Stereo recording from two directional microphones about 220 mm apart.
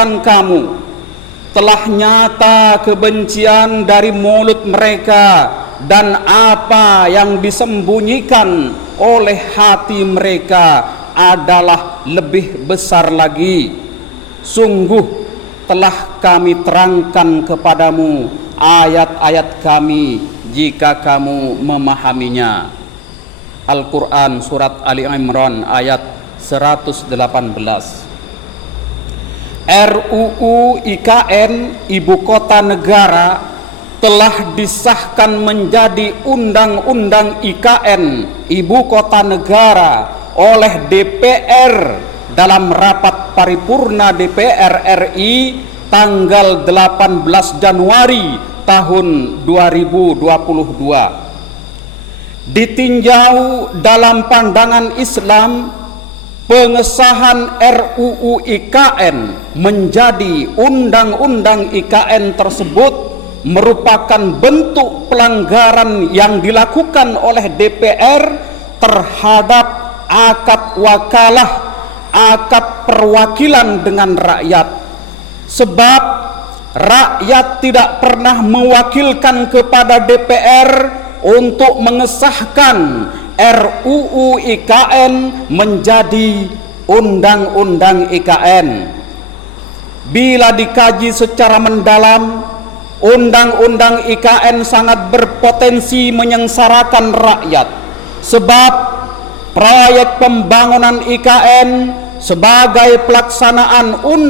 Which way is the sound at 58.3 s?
50° right (ahead or behind).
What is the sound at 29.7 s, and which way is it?
A man's voice, 40° right (ahead or behind).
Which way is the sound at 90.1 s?
40° right (ahead or behind).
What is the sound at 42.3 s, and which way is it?
A man's voice, 40° right (ahead or behind).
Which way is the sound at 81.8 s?
45° right (ahead or behind).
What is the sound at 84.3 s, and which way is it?
A man's voice, 40° right (ahead or behind).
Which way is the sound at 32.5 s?
40° right (ahead or behind).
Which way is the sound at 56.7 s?
45° right (ahead or behind).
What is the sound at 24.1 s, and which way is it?
A man's voice, 45° right (ahead or behind).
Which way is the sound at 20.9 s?
45° right (ahead or behind).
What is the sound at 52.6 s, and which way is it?
A man's voice, 40° right (ahead or behind).